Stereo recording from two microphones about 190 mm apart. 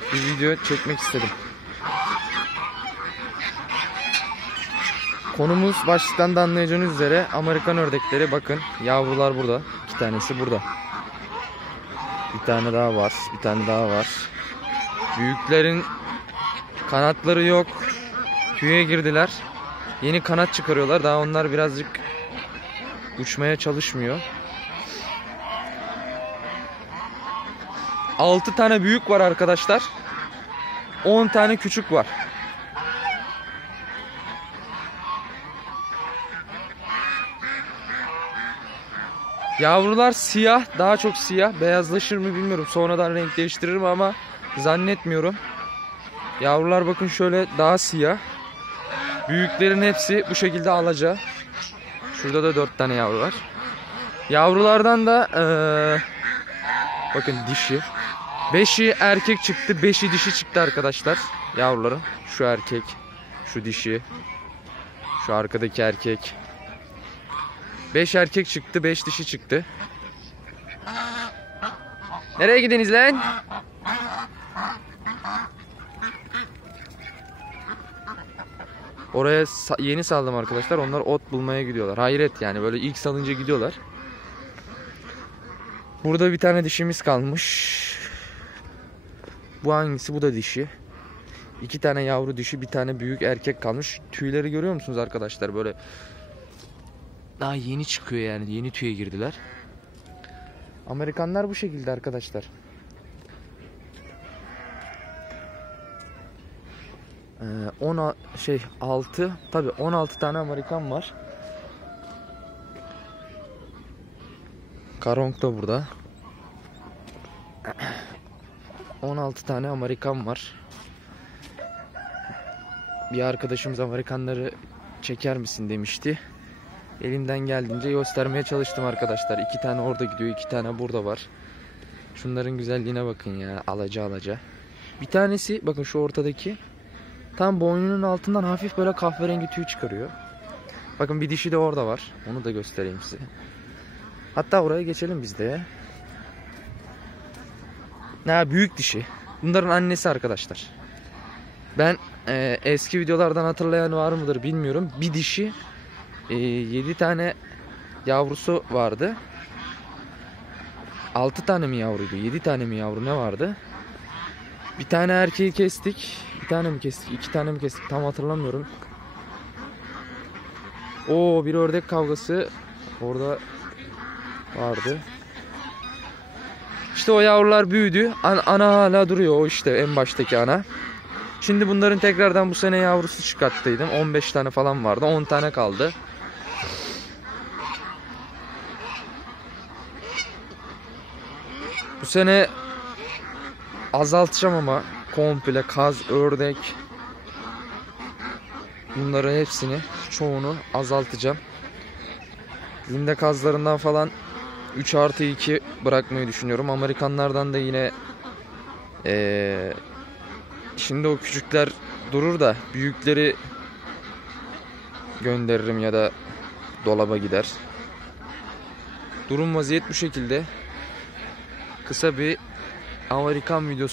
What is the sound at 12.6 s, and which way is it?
Speech, 15° right (ahead or behind).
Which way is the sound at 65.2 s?
10° left (ahead or behind).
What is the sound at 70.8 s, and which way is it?
Goose, centre (ahead or behind).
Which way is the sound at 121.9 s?
55° left (ahead or behind).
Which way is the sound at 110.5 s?
25° left (ahead or behind).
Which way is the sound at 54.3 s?
10° left (ahead or behind).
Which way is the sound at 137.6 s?
5° left (ahead or behind).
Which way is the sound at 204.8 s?
10° left (ahead or behind).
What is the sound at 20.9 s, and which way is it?
Fowl, 5° left (ahead or behind).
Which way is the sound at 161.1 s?
Centre (ahead or behind).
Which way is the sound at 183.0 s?
15° left (ahead or behind).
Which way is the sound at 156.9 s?
5° left (ahead or behind).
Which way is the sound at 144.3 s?
15° left (ahead or behind).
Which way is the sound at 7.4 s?
5° left (ahead or behind).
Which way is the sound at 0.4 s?
20° left (ahead or behind).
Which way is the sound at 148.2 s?
15° left (ahead or behind).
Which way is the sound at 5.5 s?
25° left (ahead or behind).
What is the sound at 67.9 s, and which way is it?
Speech, 10° left (ahead or behind).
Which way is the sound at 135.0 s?
5° left (ahead or behind).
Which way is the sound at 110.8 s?
40° left (ahead or behind).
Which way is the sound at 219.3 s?
Centre (ahead or behind).